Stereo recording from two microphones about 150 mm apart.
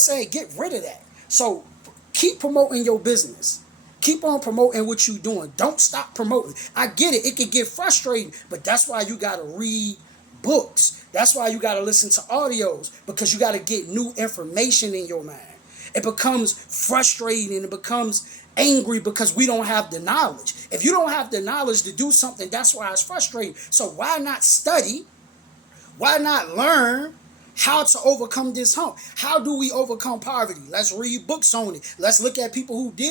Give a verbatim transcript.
saying? Get rid of that. So keep promoting your business. Keep on promoting what you're doing. Don't stop promoting. I get it. It can get frustrating, but that's why you got to read books. That's why you got to listen to audios, because you got to get new information in your mind. It becomes frustrating and it becomes angry because we don't have the knowledge. If you don't have the knowledge to do something, that's why it's frustrating. So why not study? Why not learn how to overcome this hump? How do we overcome poverty? Let's read books on it. Let's look at people who did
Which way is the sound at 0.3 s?
25° left (ahead or behind).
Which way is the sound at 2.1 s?
25° left (ahead or behind).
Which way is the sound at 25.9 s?
20° left (ahead or behind).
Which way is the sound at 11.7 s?
20° left (ahead or behind).